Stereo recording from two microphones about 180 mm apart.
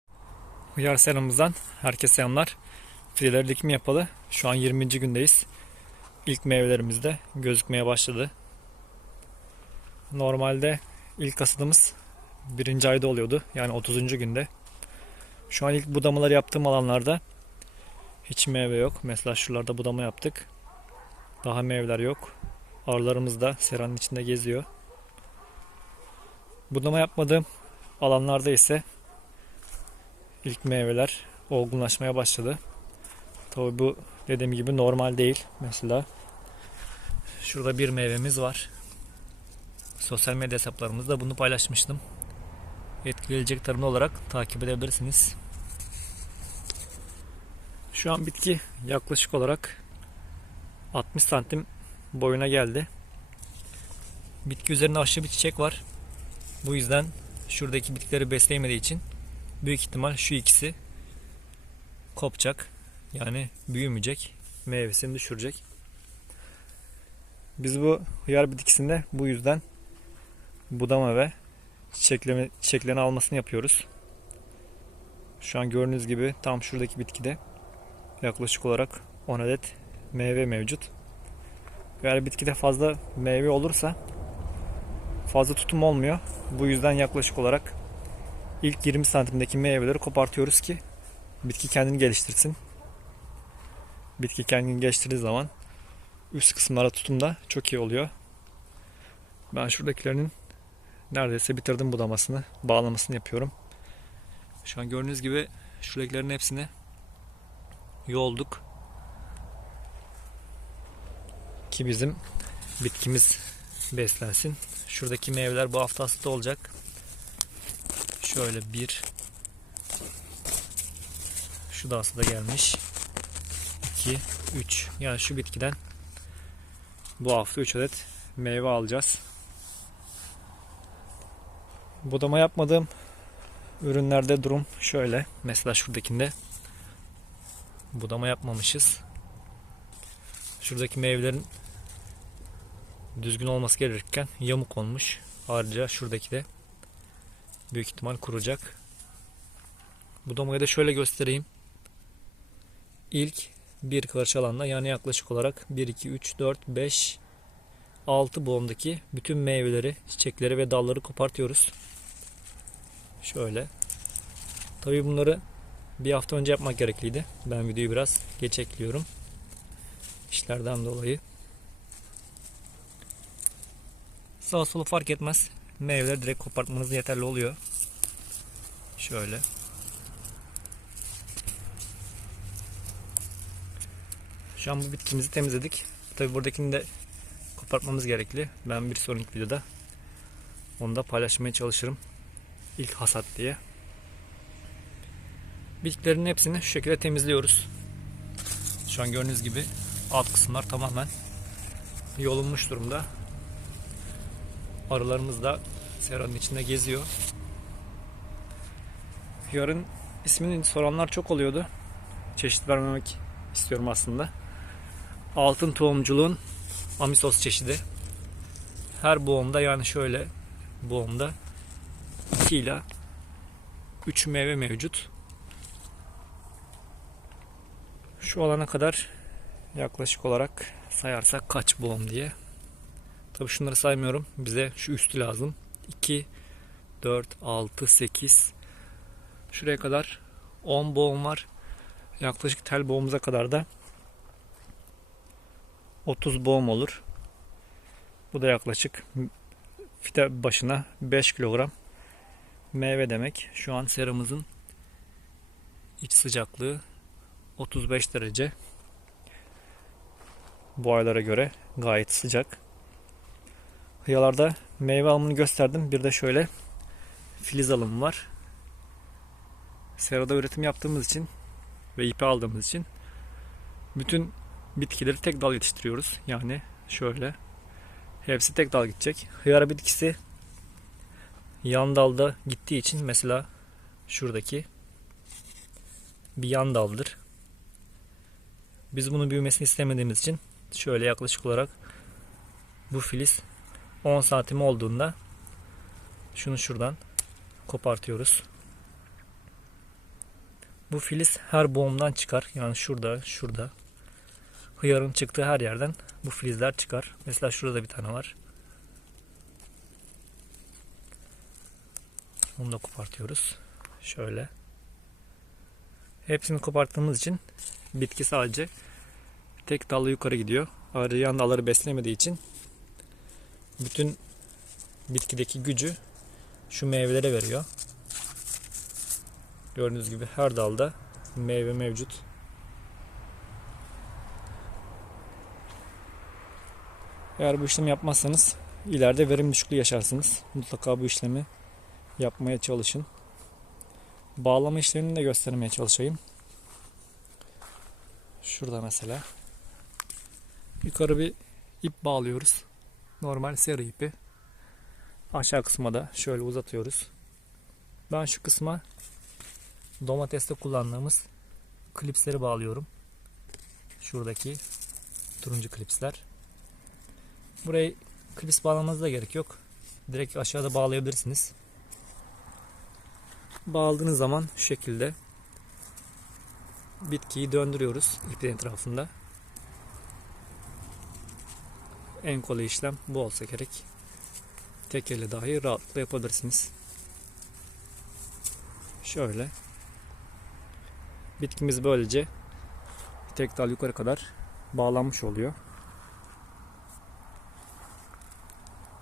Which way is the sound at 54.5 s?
Centre (ahead or behind).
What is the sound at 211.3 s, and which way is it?
Speech, 5° left (ahead or behind).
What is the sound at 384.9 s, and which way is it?
Speech, centre (ahead or behind).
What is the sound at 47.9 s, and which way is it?
Speech, 10° left (ahead or behind).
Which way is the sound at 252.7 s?
10° left (ahead or behind).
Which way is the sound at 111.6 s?
25° left (ahead or behind).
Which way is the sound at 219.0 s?
5° right (ahead or behind).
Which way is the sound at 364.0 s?
5° right (ahead or behind).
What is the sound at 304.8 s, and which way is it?
Speech, 5° left (ahead or behind).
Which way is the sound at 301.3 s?
5° left (ahead or behind).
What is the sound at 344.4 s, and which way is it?
A man's voice, centre (ahead or behind).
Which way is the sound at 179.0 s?
5° left (ahead or behind).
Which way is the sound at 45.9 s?
65° left (ahead or behind).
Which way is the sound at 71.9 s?
Centre (ahead or behind).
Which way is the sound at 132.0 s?
25° left (ahead or behind).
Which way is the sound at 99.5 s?
10° left (ahead or behind).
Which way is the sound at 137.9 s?
5° left (ahead or behind).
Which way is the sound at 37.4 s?
10° left (ahead or behind).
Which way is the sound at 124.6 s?
Centre (ahead or behind).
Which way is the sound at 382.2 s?
Centre (ahead or behind).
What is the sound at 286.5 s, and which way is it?
Speech, centre (ahead or behind).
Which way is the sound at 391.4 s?
Centre (ahead or behind).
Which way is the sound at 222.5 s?
10° left (ahead or behind).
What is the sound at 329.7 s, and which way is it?
A man's voice, centre (ahead or behind).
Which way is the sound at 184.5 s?
10° left (ahead or behind).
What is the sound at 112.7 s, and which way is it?
Speech, 10° left (ahead or behind).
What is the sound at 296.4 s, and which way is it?
Speech, 5° left (ahead or behind).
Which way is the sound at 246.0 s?
15° left (ahead or behind).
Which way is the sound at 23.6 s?
5° left (ahead or behind).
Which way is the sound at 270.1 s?
15° left (ahead or behind).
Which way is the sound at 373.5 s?
10° left (ahead or behind).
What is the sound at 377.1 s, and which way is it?
Speech, centre (ahead or behind).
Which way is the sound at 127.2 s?
10° left (ahead or behind).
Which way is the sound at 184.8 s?
15° left (ahead or behind).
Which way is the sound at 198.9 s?
Centre (ahead or behind).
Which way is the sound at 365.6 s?
5° right (ahead or behind).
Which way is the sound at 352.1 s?
Centre (ahead or behind).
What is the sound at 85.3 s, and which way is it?
Speech, 10° left (ahead or behind).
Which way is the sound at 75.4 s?
Centre (ahead or behind).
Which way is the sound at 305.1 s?
10° left (ahead or behind).